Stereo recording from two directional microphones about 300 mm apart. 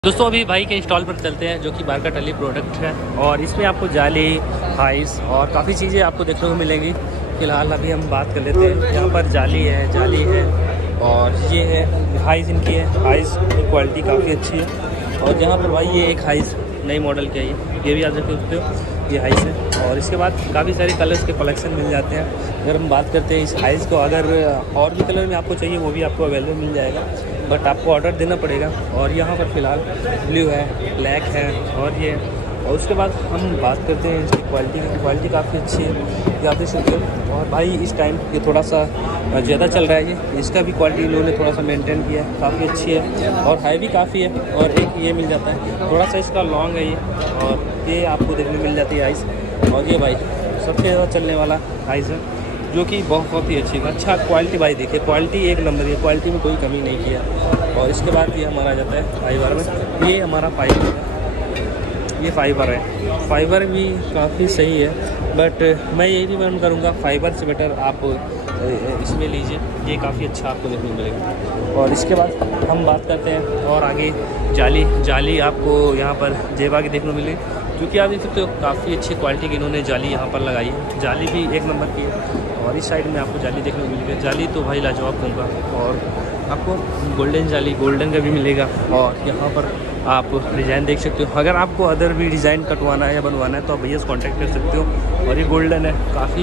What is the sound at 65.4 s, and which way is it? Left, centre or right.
A man's voice, right.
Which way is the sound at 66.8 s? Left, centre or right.
Centre.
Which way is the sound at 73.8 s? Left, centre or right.
Centre.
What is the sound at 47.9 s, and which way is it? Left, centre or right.
Speech, centre.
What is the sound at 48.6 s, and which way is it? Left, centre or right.
Speech, right.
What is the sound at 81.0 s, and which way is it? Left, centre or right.
Speech, centre.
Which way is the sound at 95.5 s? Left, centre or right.
Centre.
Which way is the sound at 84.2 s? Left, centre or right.
Centre.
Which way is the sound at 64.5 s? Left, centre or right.
Centre.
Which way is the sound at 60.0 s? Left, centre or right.
Centre.